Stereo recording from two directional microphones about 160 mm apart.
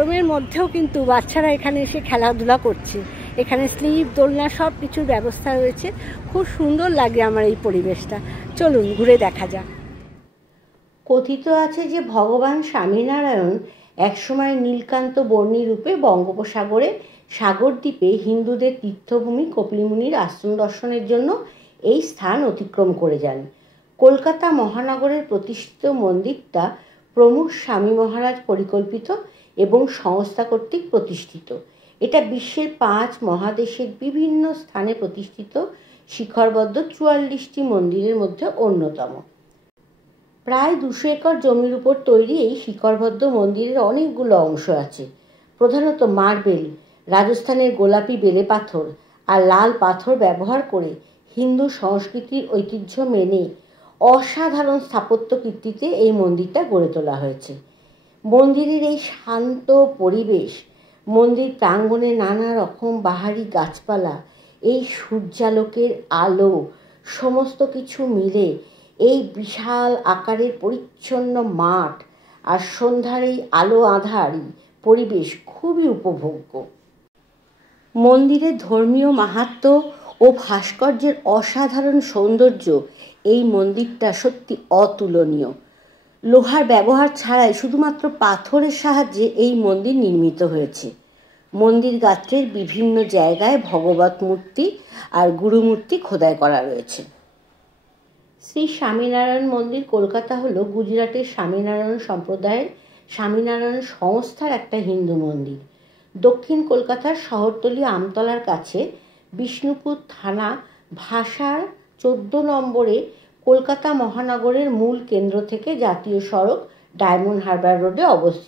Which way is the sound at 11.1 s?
25° right (ahead or behind).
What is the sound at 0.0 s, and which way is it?
Speech, 5° left (ahead or behind).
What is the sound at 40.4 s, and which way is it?
Speech, 25° right (ahead or behind).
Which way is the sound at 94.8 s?
25° right (ahead or behind).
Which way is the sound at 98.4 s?
25° right (ahead or behind).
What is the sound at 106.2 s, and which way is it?
Speech, 25° right (ahead or behind).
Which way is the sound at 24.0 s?
25° right (ahead or behind).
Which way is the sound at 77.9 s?
20° right (ahead or behind).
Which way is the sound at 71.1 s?
25° right (ahead or behind).